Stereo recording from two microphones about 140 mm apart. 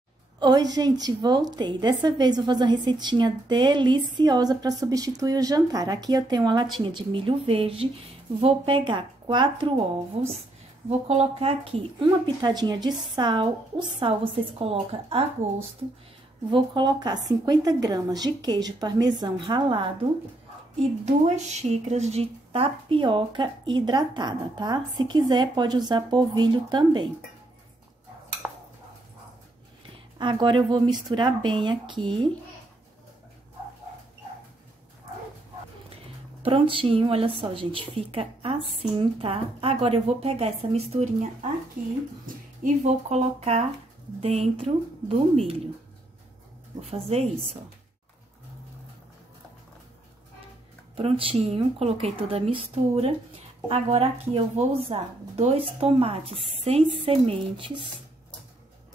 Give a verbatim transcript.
Oi, gente, voltei. Dessa vez eu vou fazer uma receitinha deliciosa para substituir o jantar. Aqui eu tenho uma latinha de milho verde, vou pegar quatro ovos, vou colocar aqui uma pitadinha de sal, o sal vocês colocam a gosto, vou colocar cinquenta gramas de queijo parmesão ralado e duas xícaras de tapioca hidratada, tá? Se quiser, pode usar polvilho também. Agora, eu vou misturar bem aqui. Prontinho, olha só, gente, fica assim, tá? Agora, eu vou pegar essa misturinha aqui e vou colocar dentro do milho. Vou fazer isso, ó. Prontinho, coloquei toda a mistura. Agora, aqui eu vou usar dois tomates sem sementes.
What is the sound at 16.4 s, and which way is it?
A woman's voice, 35° right (ahead or behind).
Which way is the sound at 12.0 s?
35° right (ahead or behind).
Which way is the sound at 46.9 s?
45° right (ahead or behind).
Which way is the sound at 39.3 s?
45° right (ahead or behind).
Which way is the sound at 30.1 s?
35° right (ahead or behind).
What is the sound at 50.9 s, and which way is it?
Speech, 40° right (ahead or behind).